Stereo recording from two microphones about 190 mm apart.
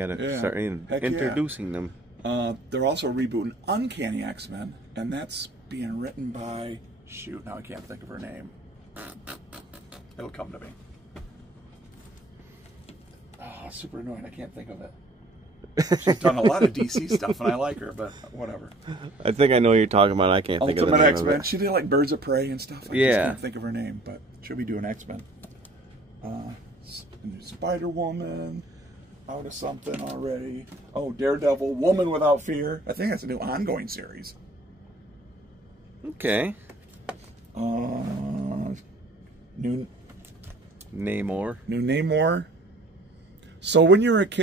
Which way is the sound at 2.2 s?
65° right (ahead or behind).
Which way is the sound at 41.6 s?
65° right (ahead or behind).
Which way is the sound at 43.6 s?
70° right (ahead or behind).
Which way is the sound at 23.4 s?
60° right (ahead or behind).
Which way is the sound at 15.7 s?
20° right (ahead or behind).